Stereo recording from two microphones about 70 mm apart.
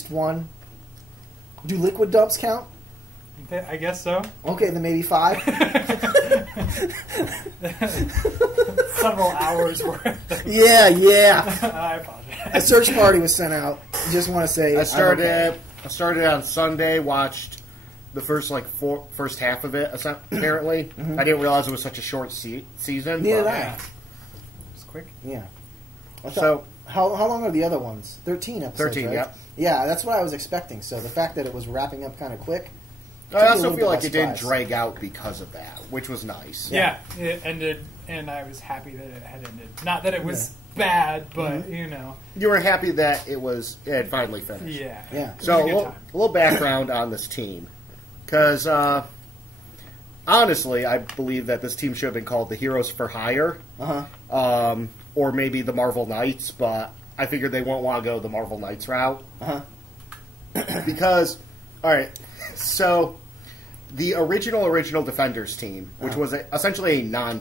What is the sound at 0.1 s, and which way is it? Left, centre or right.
Chuckle, right.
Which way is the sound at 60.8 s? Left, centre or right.
Left.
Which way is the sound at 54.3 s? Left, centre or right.
Left.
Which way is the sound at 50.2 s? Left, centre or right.
Left.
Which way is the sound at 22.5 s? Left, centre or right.
Left.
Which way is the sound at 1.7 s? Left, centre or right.
Right.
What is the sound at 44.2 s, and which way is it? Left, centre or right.
Speech, left.